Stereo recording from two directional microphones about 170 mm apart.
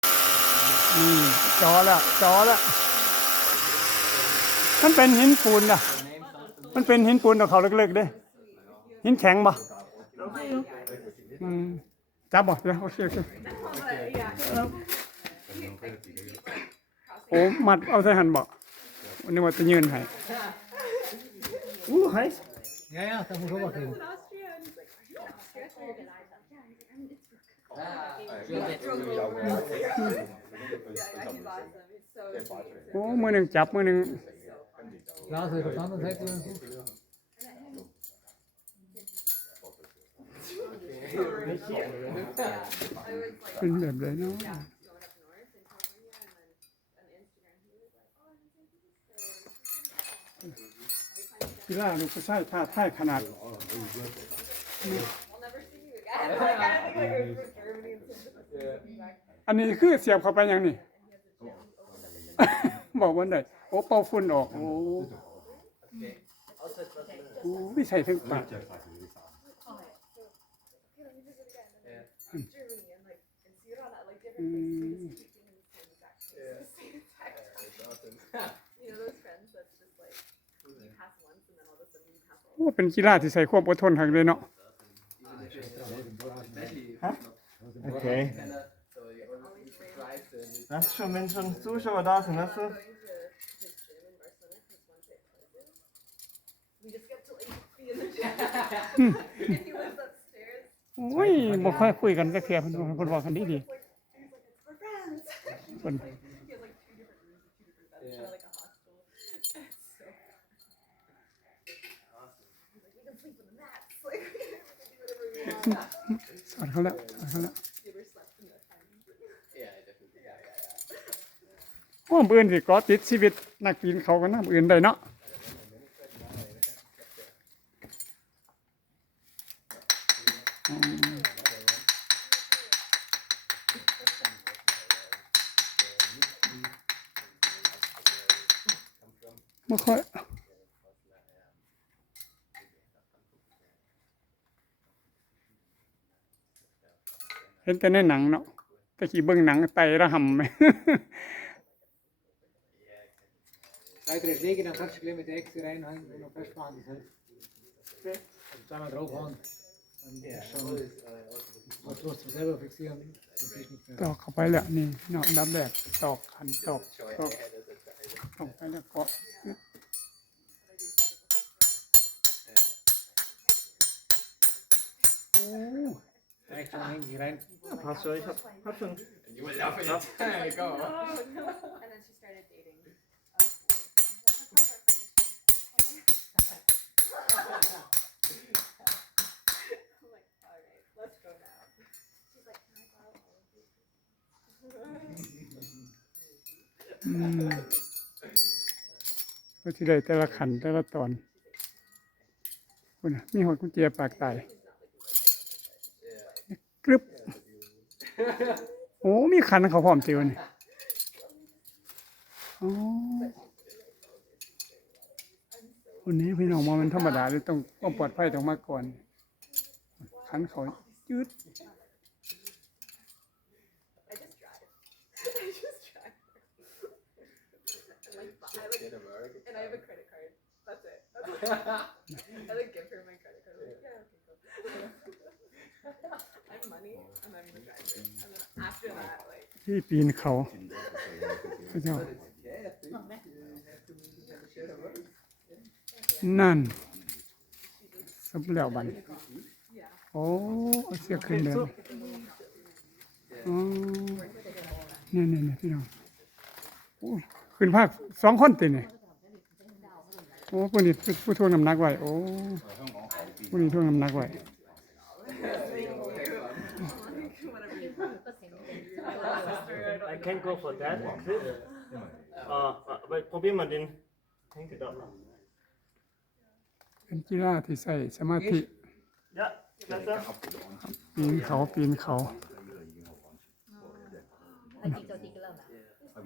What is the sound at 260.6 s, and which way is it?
Speech, 15° right (ahead or behind).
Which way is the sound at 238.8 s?
10° right (ahead or behind).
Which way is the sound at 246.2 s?
Centre (ahead or behind).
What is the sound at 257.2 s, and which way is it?
Speech, 15° right (ahead or behind).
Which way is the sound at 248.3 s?
15° left (ahead or behind).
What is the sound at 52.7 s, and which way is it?
Speech, 15° left (ahead or behind).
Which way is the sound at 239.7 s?
5° left (ahead or behind).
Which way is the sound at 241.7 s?
5° left (ahead or behind).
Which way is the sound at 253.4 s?
15° left (ahead or behind).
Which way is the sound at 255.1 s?
10° left (ahead or behind).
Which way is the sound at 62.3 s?
20° left (ahead or behind).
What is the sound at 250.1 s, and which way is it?
Speech, 20° left (ahead or behind).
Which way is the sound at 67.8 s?
25° left (ahead or behind).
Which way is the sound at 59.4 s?
20° left (ahead or behind).